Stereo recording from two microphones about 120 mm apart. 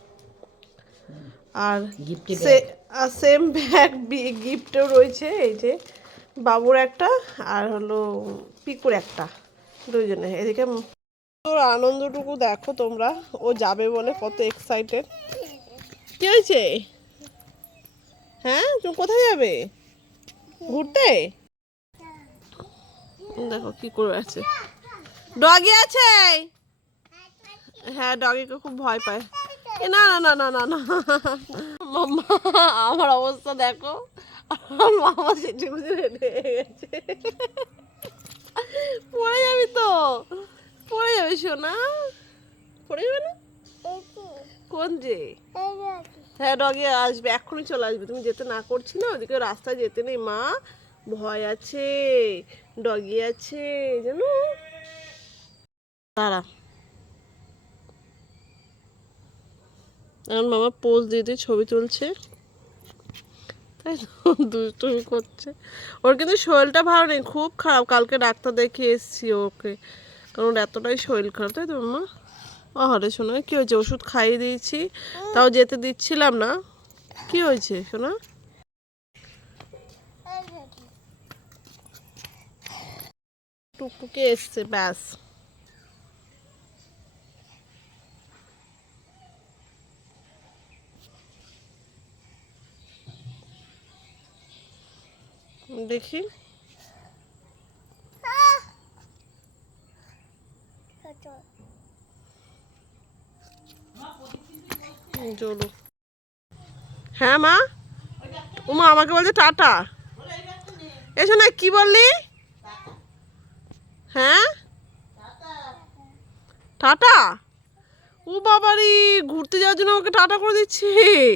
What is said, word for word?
আর same bag গিফটও রয়েছে, এই যে বাবুর একটা আর হলো পিকুর একটা, দুইজনে। এদিকে তোর আনন্দটুকু দেখো তোমরা, ও যাবে বলে কত এক্সাইটেড। কি হয়েছে? হ্যাঁ তুমি কোথায় যাবে? ঘুরতে? দেখো কি করে আছে, ডগি আছে। হ্যাঁ ডগিকে খুব ভয় পায়। না না না না না না মাম্মা, আমার অবস্থা দেখো, আমার মামা সেটি বুঝে রেডি হয়ে গেছে। পড়ে যাবি তো, পড়ে যাবে সোনা, পড়ে যাবে না? কোন যে? হ্যাঁ ডগি আসবে, এক্ষুনি চলে আসবে। তুমি যেতে না করছি না, ওদিকে রাস্তায় যেতে নেই মা, ভয় আছে, ডগি আছে জানো। দাঁড়া, এখন মামা পোজ দিয়ে দিয়ে ছবি তুলছে, তাই দুষ্টুমি করছে। ওর কিন্তু শরীরটা ভালো নেই, খুব খারাপ। কালকে ডাক্তার দেখিয়ে এসেছি ওকে, কারণ এতটাই শরীর খারাপ, তাই তো মামা? আরে শোনা কি হয়েছে? ওষুধ খাইয়ে দিয়েছি, তাও যেতে দিচ্ছিলাম না। কি হয়েছে শোনা? টুকটুকে এসছে ব্যাস। দেখি চলো। হ্যাঁ মা, উমা আমাকে বলছে টাটা। এসো না, কি বললি? হ্যাঁ টাটা। ও বাবারি, ঘুরতে যাওয়ার জন্য ওকে টাটা করে দিচ্ছি।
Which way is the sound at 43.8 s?
20° left (ahead or behind).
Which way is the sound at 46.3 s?
20° left (ahead or behind).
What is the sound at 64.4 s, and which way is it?
Speech, 35° left (ahead or behind).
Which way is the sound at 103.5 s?
30° right (ahead or behind).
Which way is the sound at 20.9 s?
45° left (ahead or behind).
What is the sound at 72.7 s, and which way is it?
Speech, 25° left (ahead or behind).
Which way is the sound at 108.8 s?
20° left (ahead or behind).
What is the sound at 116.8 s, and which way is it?
A woman's voice, 20° left (ahead or behind).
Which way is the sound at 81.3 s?
35° right (ahead or behind).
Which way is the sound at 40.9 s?
20° left (ahead or behind).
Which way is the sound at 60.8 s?
35° left (ahead or behind).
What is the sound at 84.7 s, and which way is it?
A woman's voice, 20° left (ahead or behind).